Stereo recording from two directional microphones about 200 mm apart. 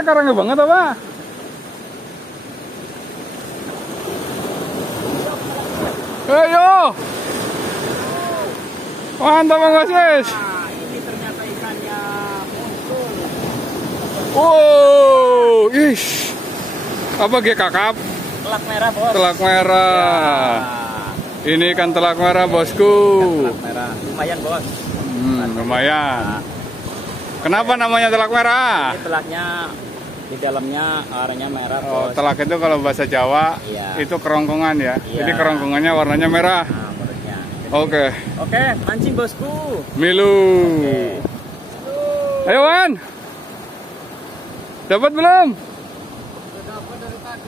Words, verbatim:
Karangnya banget apa? Ayo. Mantap Bang Basis. Nah, ini ternyata ikannya muncul. Wow, ish. Apa G kakap? Telak merah, Bos. Telak merah. Ya. Ini kan telak merah, Bosku. Telak merah. Lumayan, Bos. Hmm, lumayan. Nah. Kenapa namanya telak merah? Ini telaknya di dalamnya warnanya merah, Bos. Oh, telak itu kalau bahasa Jawa iya. Itu kerongkongan ya. Iya. Jadi kerongkongannya warnanya merah. Nah, menurutnya. Oke. Okay. Oke, okay, mancing Bosku. Milu. Okay. Ayo Wan. Dapat belum?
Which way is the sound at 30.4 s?
25° right (ahead or behind).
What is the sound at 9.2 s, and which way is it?
Speech, 5° right (ahead or behind).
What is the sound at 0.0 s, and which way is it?
Speech, 5° right (ahead or behind).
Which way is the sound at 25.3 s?
Centre (ahead or behind).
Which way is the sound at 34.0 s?
Centre (ahead or behind).